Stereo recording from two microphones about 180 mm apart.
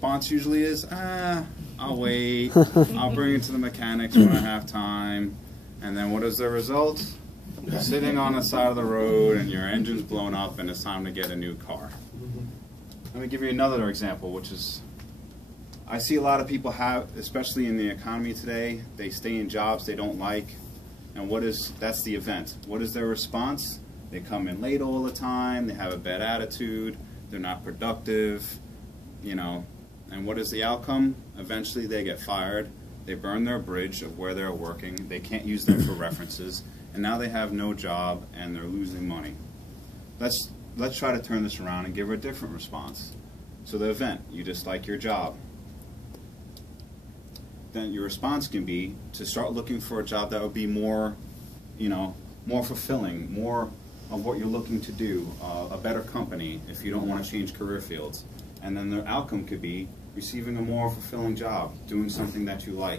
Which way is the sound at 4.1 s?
30° left (ahead or behind).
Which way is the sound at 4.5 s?
10° left (ahead or behind).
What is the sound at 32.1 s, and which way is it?
Speech, 10° left (ahead or behind).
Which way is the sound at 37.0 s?
10° left (ahead or behind).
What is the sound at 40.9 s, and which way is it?
Speech, 10° left (ahead or behind).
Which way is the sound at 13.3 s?
10° left (ahead or behind).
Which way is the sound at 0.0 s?
5° left (ahead or behind).